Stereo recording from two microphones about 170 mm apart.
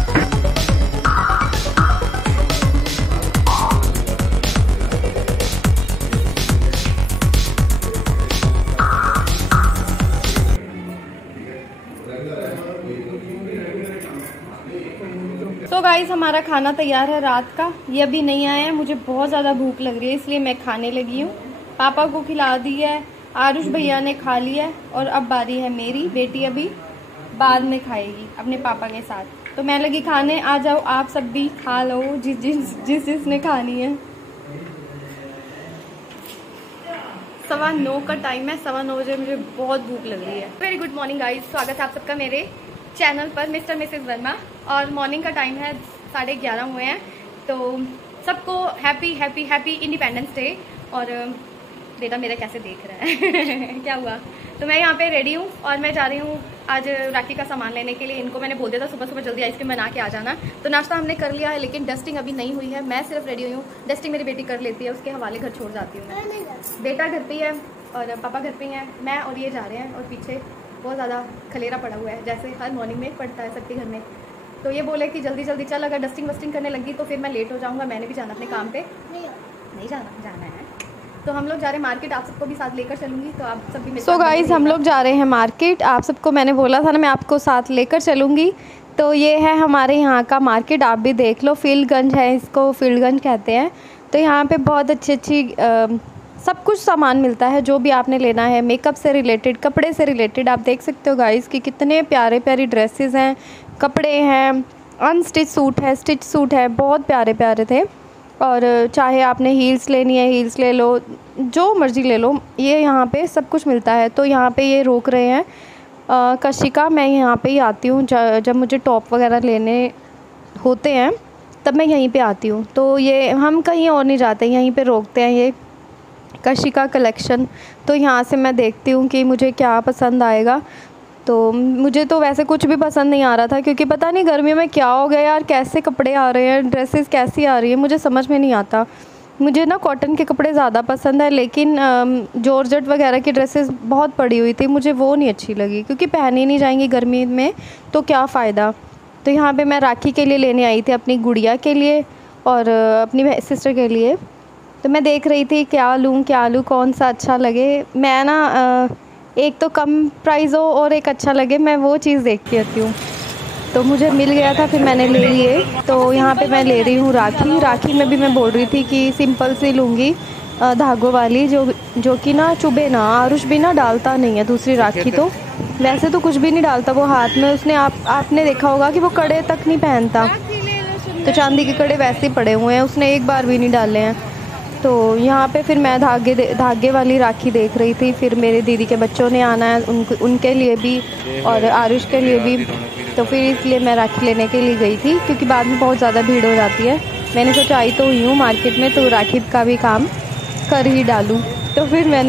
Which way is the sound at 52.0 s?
5° left (ahead or behind).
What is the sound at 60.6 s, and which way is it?
A woman's voice, 20° left (ahead or behind).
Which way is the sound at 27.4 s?
20° left (ahead or behind).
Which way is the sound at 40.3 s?
5° left (ahead or behind).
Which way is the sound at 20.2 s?
5° left (ahead or behind).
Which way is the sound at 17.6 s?
15° left (ahead or behind).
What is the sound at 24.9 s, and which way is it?
A woman's voice, 10° left (ahead or behind).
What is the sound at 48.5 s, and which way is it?
A woman's voice, centre (ahead or behind).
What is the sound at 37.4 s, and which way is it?
A woman's voice, centre (ahead or behind).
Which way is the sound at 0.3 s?
Centre (ahead or behind).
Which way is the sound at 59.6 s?
15° left (ahead or behind).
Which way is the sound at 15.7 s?
10° left (ahead or behind).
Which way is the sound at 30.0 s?
Centre (ahead or behind).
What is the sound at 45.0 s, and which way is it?
A woman's voice, 10° left (ahead or behind).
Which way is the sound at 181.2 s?
Centre (ahead or behind).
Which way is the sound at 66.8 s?
Centre (ahead or behind).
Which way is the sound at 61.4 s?
Centre (ahead or behind).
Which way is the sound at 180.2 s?
80° left.